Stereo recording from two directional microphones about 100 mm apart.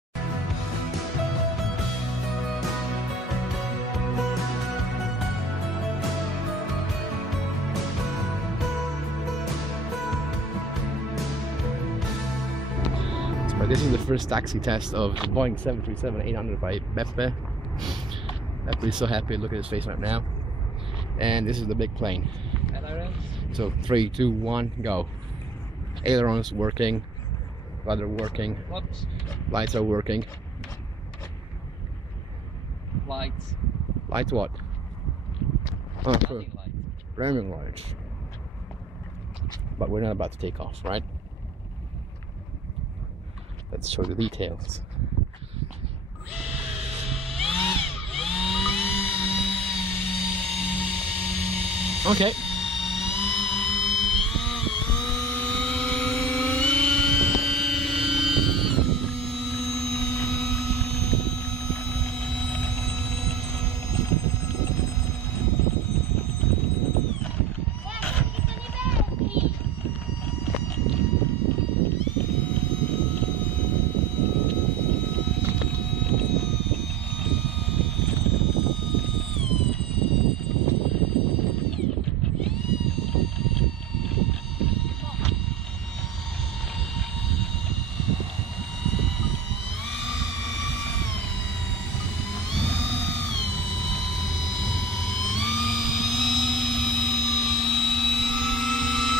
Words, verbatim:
This is the first taxi test of the Boeing seven thirty-seven eight hundred by Beppe. Beppe is so happy, look at his face right now. And this is the big plane. Ailerons. So three, two, one, go. Ailerons working, rudder working, Whoops. Lights are working. Lights. Lights what? Oh, running lights. Running lights. But we're not about to take off, right? Let's show the details. Okay.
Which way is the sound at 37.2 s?
70° right (ahead or behind).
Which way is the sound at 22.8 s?
20° right (ahead or behind).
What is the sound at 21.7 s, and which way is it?
Speech, 45° right (ahead or behind).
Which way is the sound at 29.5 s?
45° right (ahead or behind).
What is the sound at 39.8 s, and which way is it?
Speech, 60° right (ahead or behind).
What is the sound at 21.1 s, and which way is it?
Speech, 60° right (ahead or behind).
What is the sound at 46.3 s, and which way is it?
Music, 10° right (ahead or behind).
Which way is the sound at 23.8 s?
55° right (ahead or behind).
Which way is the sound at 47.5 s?
20° left (ahead or behind).